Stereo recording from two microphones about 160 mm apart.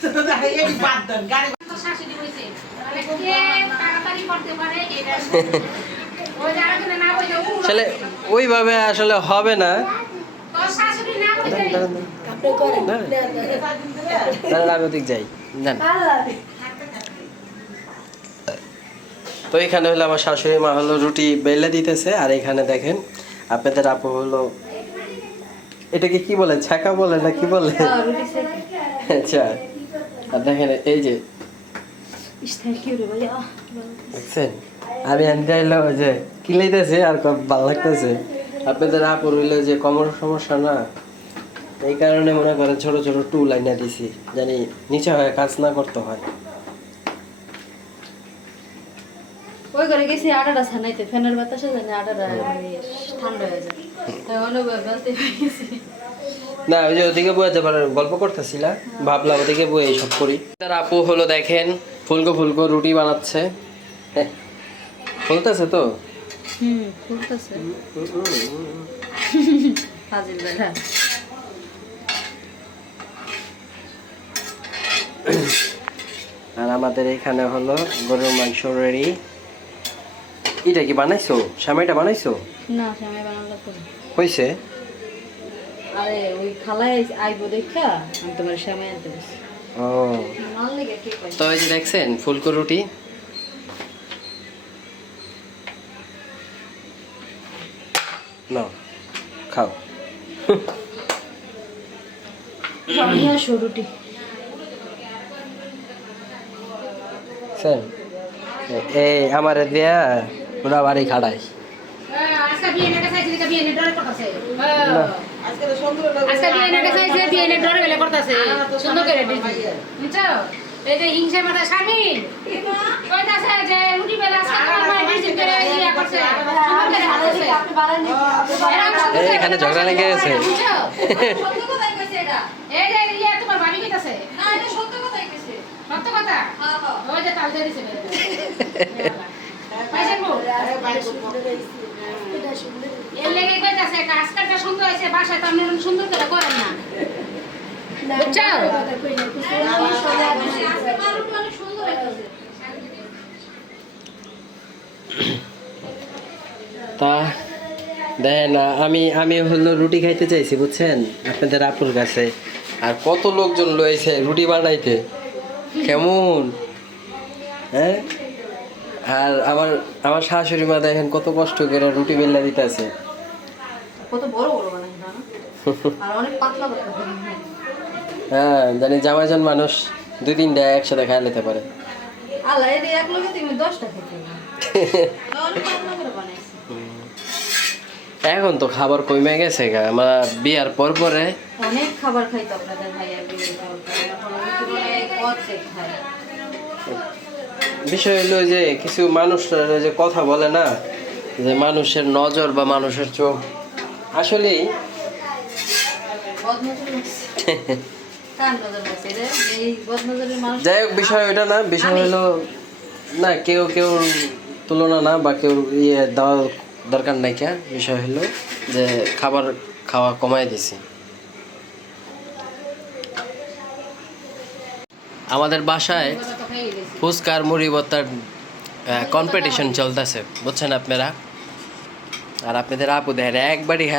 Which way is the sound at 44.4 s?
30° left (ahead or behind).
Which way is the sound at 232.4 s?
10° right (ahead or behind).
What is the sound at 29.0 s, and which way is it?
Speech, 10° left (ahead or behind).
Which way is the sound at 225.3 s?
5° right (ahead or behind).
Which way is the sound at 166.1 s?
25° left (ahead or behind).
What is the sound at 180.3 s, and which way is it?
A man's voice, 30° left (ahead or behind).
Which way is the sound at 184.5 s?
10° right (ahead or behind).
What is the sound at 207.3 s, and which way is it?
A woman's voice, 5° right (ahead or behind).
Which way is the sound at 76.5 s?
10° right (ahead or behind).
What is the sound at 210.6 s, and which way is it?
Speech, 15° right (ahead or behind).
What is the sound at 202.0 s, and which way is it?
Speech, 30° right (ahead or behind).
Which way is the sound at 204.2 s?
30° right (ahead or behind).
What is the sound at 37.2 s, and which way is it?
Speech, 20° left (ahead or behind).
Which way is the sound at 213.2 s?
25° right (ahead or behind).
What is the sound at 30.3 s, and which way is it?
Speech, 30° left (ahead or behind).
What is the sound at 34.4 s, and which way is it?
Speech, 15° left (ahead or behind).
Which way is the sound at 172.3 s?
15° left (ahead or behind).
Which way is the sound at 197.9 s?
50° right (ahead or behind).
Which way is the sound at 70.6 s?
90° left.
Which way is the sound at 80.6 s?
15° right (ahead or behind).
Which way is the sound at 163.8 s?
35° right (ahead or behind).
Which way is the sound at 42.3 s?
45° left (ahead or behind).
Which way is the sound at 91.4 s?
10° left (ahead or behind).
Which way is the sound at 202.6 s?
5° right (ahead or behind).